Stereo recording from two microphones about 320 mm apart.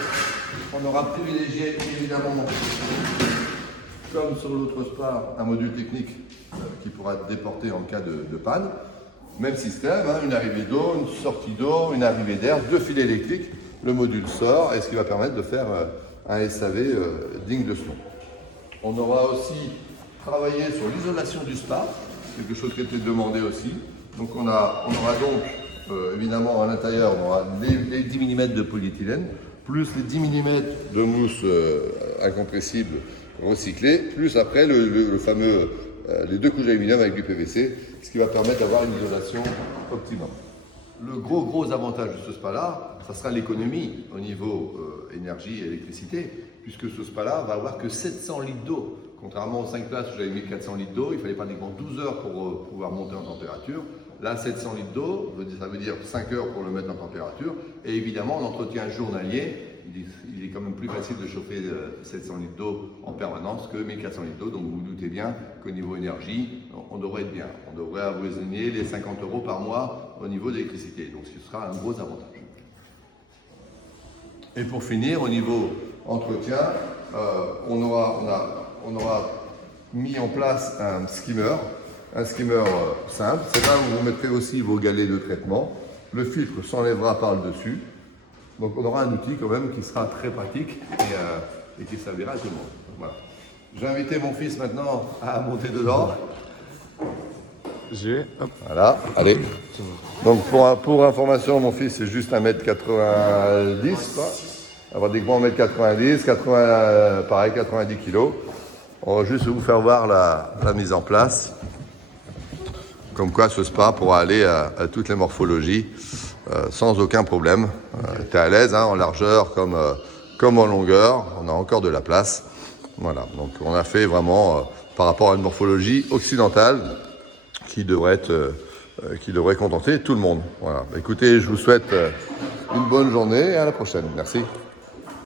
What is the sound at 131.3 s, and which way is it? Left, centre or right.
Speech, centre.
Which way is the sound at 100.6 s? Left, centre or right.
Centre.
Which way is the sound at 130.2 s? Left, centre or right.
Centre.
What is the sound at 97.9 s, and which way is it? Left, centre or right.
Speech, centre.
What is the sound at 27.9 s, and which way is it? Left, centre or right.
A man's voice, centre.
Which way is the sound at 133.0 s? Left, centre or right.
Centre.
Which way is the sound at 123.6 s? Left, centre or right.
Centre.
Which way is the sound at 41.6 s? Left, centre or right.
Centre.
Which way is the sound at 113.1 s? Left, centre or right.
Centre.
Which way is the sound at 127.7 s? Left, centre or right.
Left.